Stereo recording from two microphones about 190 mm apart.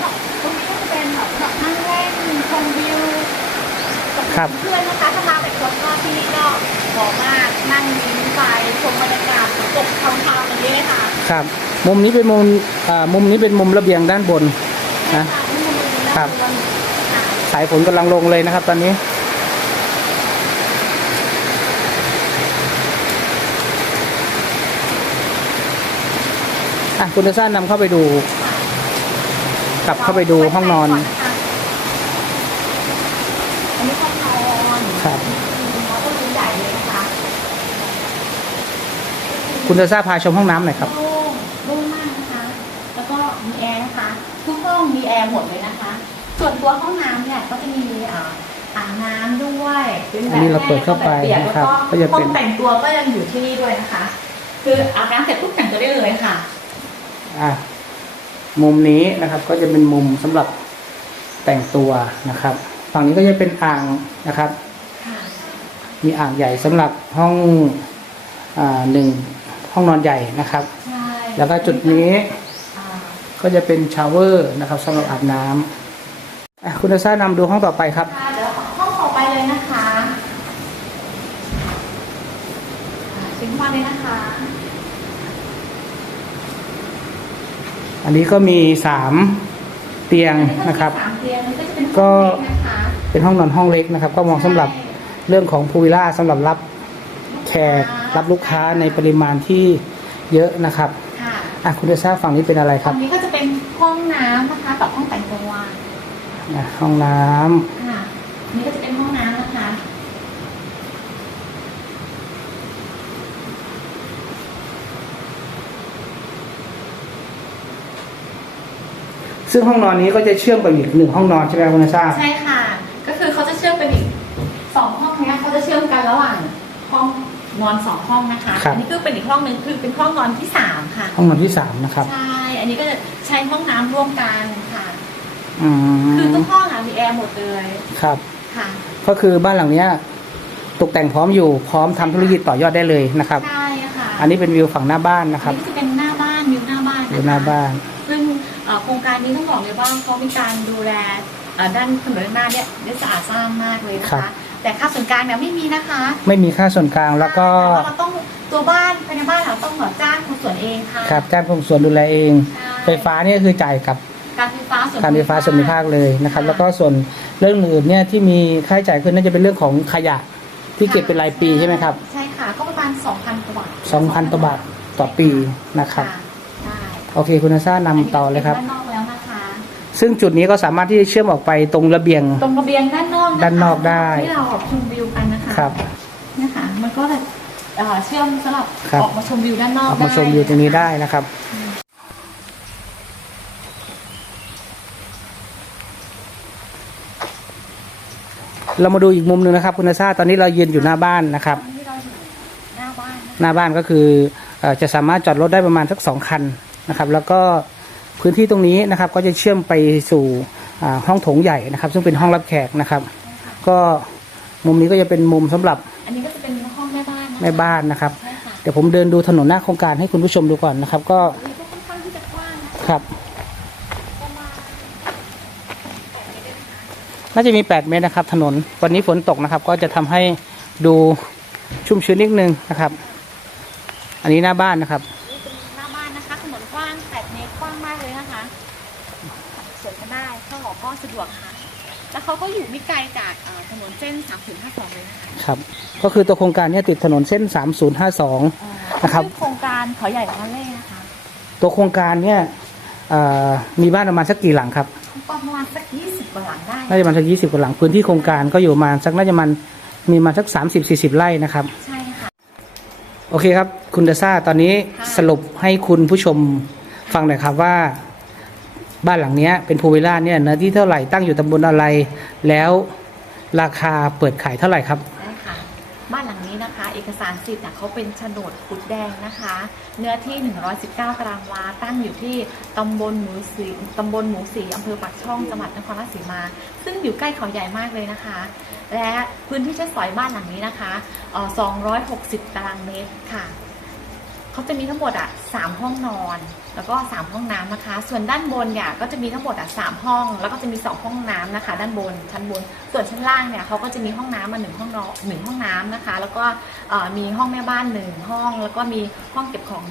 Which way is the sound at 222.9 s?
20° left (ahead or behind).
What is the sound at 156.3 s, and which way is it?
Speech, 20° left (ahead or behind).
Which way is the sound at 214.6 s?
15° left (ahead or behind).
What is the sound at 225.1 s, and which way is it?
Insect, 10° left (ahead or behind).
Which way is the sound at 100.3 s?
20° left (ahead or behind).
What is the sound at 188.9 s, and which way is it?
Speech, 5° left (ahead or behind).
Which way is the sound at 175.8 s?
20° left (ahead or behind).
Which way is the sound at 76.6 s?
20° left (ahead or behind).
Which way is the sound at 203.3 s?
5° left (ahead or behind).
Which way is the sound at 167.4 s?
25° left (ahead or behind).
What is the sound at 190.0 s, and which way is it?
Speech, 15° left (ahead or behind).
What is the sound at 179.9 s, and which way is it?
Speech, 15° left (ahead or behind).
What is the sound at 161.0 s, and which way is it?
Speech, 20° left (ahead or behind).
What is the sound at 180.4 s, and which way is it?
Speech, centre (ahead or behind).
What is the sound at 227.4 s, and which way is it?
Speech, centre (ahead or behind).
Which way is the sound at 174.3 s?
25° left (ahead or behind).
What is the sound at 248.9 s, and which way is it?
Speech, 15° left (ahead or behind).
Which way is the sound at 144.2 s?
Centre (ahead or behind).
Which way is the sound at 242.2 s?
10° right (ahead or behind).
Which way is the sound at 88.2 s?
15° left (ahead or behind).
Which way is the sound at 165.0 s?
15° left (ahead or behind).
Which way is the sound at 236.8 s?
Centre (ahead or behind).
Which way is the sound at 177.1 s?
20° left (ahead or behind).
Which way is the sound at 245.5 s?
30° left (ahead or behind).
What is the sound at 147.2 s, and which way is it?
Speech, 5° left (ahead or behind).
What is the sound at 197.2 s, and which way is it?
Vehicle, 15° left (ahead or behind).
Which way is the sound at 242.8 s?
50° right (ahead or behind).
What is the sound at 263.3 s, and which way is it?
Speech, centre (ahead or behind).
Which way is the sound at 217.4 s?
10° left (ahead or behind).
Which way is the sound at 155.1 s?
Centre (ahead or behind).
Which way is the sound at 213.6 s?
15° left (ahead or behind).